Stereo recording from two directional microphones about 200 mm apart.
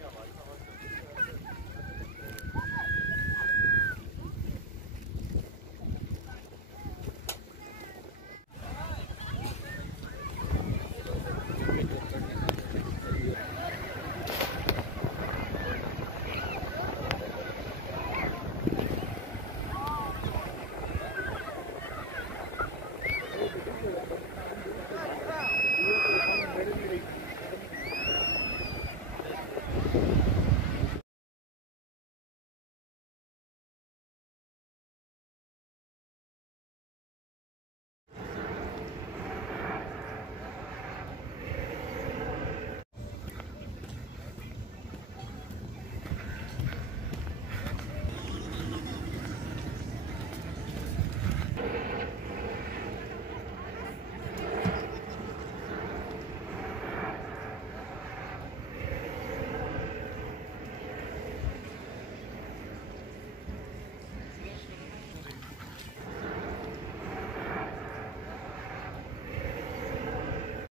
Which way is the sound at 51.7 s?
45° right (ahead or behind).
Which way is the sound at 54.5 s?
45° right (ahead or behind).